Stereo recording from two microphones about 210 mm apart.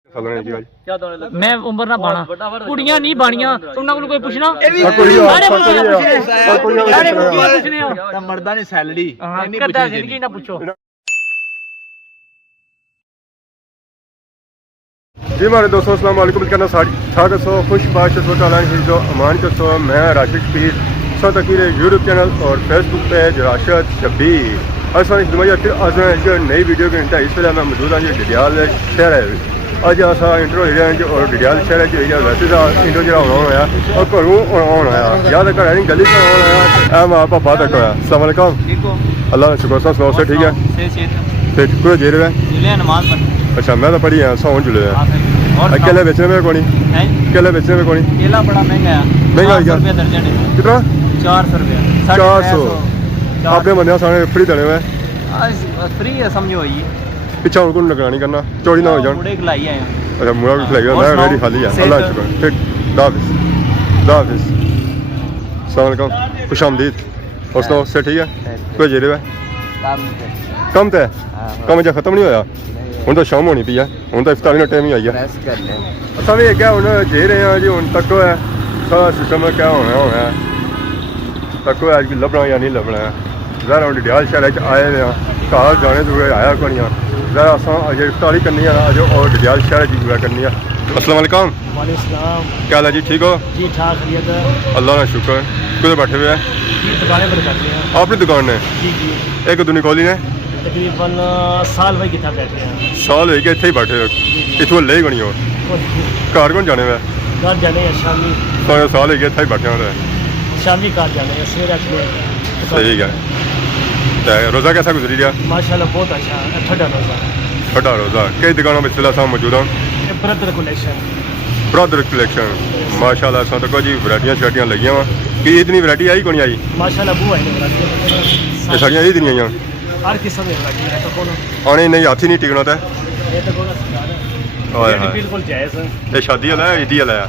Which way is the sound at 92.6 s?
10° left (ahead or behind).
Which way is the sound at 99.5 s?
10° left (ahead or behind).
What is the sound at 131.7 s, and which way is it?
Speech, 15° left (ahead or behind).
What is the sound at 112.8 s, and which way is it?
Speech, 10° left (ahead or behind).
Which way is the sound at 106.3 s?
10° left (ahead or behind).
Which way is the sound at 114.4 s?
10° left (ahead or behind).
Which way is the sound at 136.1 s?
10° left (ahead or behind).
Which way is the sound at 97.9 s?
10° left (ahead or behind).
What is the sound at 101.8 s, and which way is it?
Speech, 20° left (ahead or behind).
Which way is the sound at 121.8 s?
10° left (ahead or behind).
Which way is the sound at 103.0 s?
10° left (ahead or behind).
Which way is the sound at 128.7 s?
15° left (ahead or behind).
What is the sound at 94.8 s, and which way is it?
Speech, 10° left (ahead or behind).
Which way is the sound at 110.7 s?
20° left (ahead or behind).